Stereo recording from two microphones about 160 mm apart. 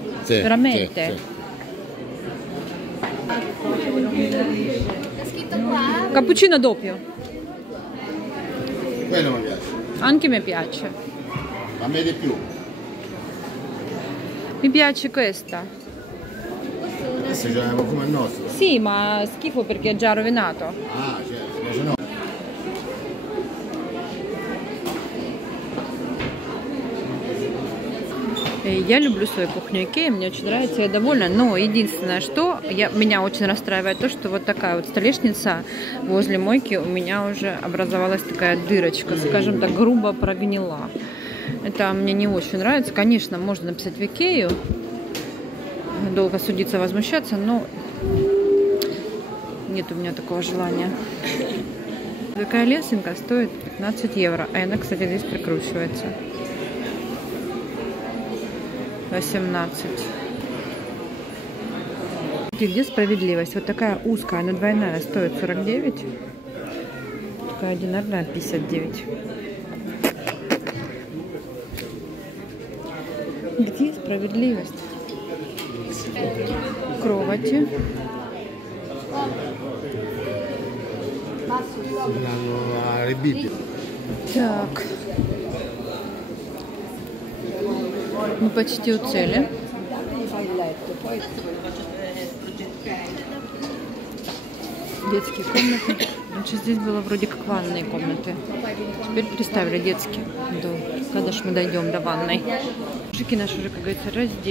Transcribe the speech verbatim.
Sì, veramente? Sì, sì. C'è scritto qua? Cappuccino doppio. Quello mi piace. Anche mi piace. A me di più. Mi piace questa. Questo c'è come il nostro. Sì, ma schifo perché è già rovinato. Ah, certo, invece no. Я люблю свою кухню Икеи, мне очень нравится, я довольна, но единственное, что я, меня очень расстраивает то, что вот такая вот столешница возле мойки у меня уже образовалась такая дырочка, скажем так, грубо прогнила. Это мне не очень нравится. Конечно, можно написать в Икею, долго судиться, возмущаться, но нет у меня такого желания. Такая лесенка стоит пятнадцать евро, а она, кстати, здесь прикручивается. восемнадцать. И где справедливость? Вот такая узкая, она двойная, стоит сорок девять. Такая одинарная пятьдесят девять. Где справедливость? Кровати. Так. Мы почти у цели. Детские комнаты. Раньше здесь было вроде как ванные комнаты. Теперь переставили детские. До, когда ж мы дойдем до ванной. Мужики наши уже, как говорится, раздели.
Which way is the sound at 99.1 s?
30° left (ahead or behind).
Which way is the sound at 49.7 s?
20° left (ahead or behind).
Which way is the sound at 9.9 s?
30° left (ahead or behind).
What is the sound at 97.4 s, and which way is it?
Speech, 25° left (ahead or behind).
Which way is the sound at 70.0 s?
15° left (ahead or behind).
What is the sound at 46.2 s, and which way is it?
Speech, 15° left (ahead or behind).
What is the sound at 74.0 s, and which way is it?
Speech, 35° left (ahead or behind).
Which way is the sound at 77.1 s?
25° left (ahead or behind).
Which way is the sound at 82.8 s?
90° left.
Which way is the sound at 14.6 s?
20° left (ahead or behind).